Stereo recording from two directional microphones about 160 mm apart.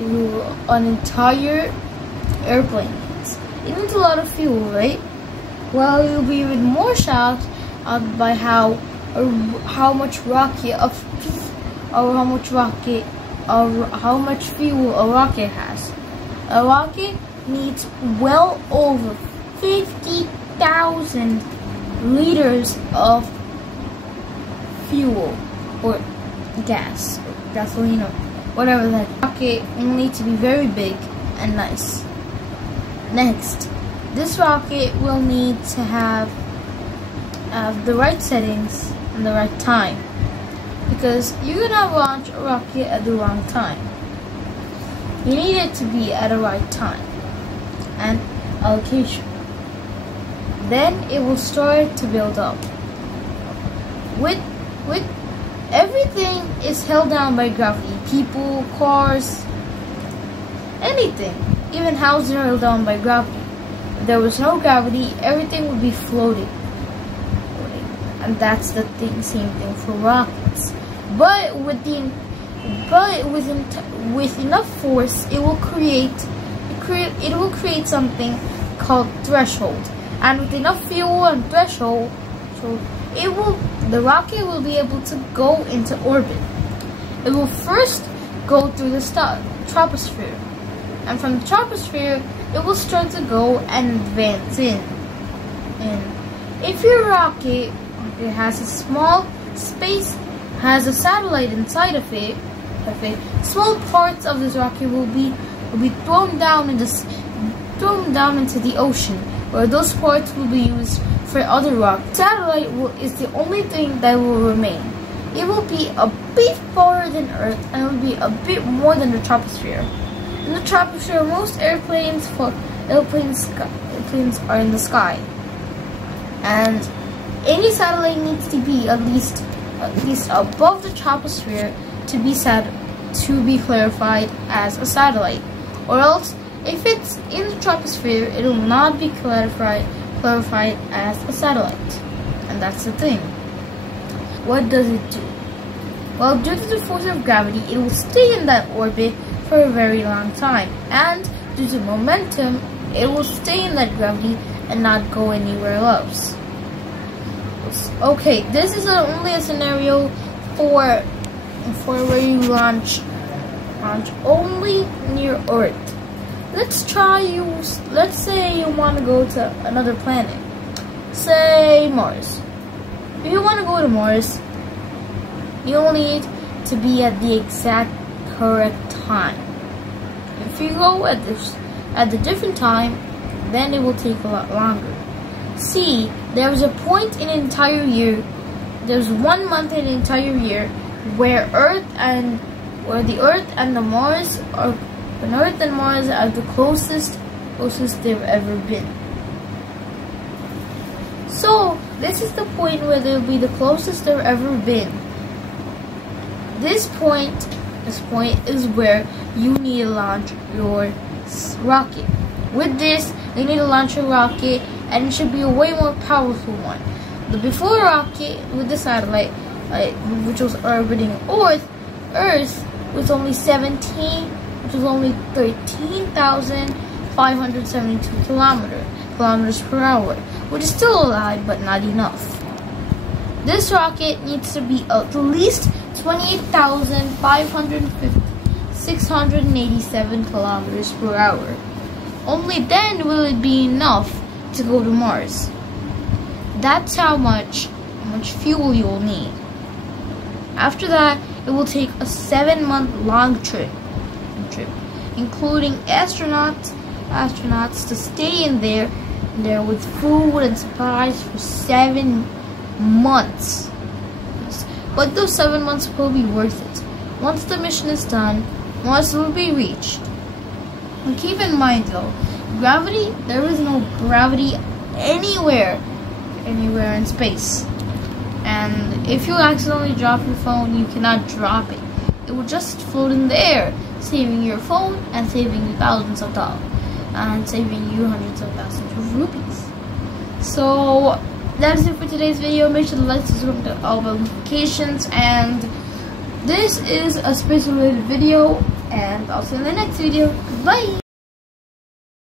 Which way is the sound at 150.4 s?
15° right (ahead or behind).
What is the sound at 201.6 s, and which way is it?
A child's voice, 15° right (ahead or behind).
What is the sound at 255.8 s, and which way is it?
A woman's voice, 5° right (ahead or behind).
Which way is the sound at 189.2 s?
10° right (ahead or behind).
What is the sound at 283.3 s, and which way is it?
A woman's voice, centre (ahead or behind).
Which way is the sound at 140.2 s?
15° right (ahead or behind).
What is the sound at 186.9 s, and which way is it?
A woman's voice, 15° right (ahead or behind).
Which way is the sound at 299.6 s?
5° right (ahead or behind).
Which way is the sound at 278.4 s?
Centre (ahead or behind).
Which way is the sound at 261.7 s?
5° right (ahead or behind).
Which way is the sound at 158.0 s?
10° right (ahead or behind).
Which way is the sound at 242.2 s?
5° left (ahead or behind).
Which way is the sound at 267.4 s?
10° right (ahead or behind).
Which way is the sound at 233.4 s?
Centre (ahead or behind).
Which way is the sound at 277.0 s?
Centre (ahead or behind).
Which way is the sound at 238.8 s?
5° right (ahead or behind).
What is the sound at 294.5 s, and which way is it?
A woman's voice, centre (ahead or behind).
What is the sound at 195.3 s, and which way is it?
A woman's voice, 15° right (ahead or behind).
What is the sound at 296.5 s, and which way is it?
A woman's voice, 5° right (ahead or behind).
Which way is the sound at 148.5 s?
10° right (ahead or behind).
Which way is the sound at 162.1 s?
15° right (ahead or behind).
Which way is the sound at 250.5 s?
Centre (ahead or behind).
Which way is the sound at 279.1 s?
Centre (ahead or behind).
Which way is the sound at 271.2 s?
5° right (ahead or behind).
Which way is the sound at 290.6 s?
Centre (ahead or behind).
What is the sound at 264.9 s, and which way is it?
Speech, 5° right (ahead or behind).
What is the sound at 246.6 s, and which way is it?
A woman's voice, 5° left (ahead or behind).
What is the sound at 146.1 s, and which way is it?
A woman's voice, 10° right (ahead or behind).